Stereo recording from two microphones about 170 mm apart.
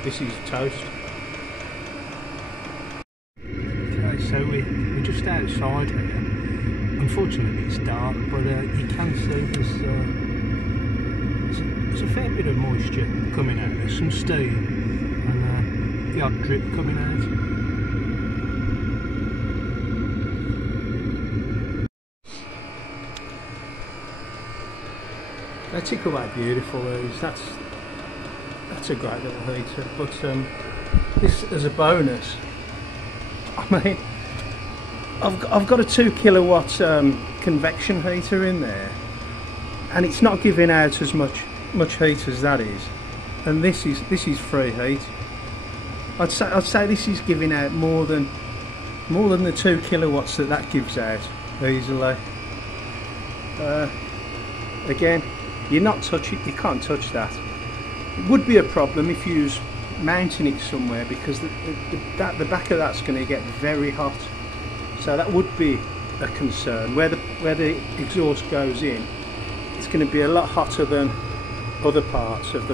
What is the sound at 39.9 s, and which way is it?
Speech, 15° left (ahead or behind).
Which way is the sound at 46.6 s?
10° left (ahead or behind).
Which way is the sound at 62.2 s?
5° left (ahead or behind).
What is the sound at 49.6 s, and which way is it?
Speech, 30° left (ahead or behind).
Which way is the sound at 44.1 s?
15° left (ahead or behind).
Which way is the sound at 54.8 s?
15° left (ahead or behind).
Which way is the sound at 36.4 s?
15° left (ahead or behind).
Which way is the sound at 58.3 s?
10° left (ahead or behind).